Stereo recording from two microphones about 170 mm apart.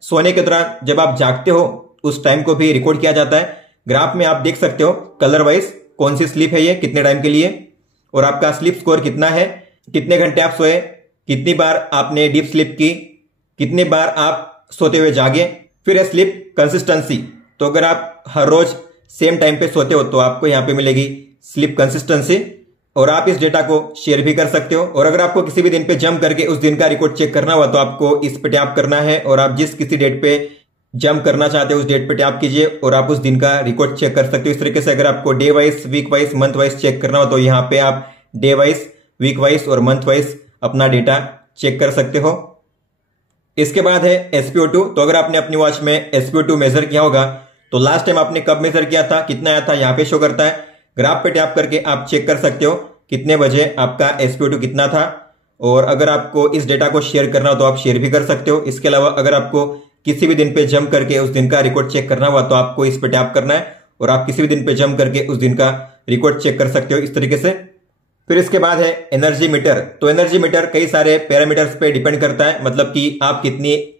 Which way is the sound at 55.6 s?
35° right (ahead or behind).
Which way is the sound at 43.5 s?
35° right (ahead or behind).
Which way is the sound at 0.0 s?
35° right (ahead or behind).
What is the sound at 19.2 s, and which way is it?
Speech, 35° right (ahead or behind).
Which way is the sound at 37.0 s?
35° right (ahead or behind).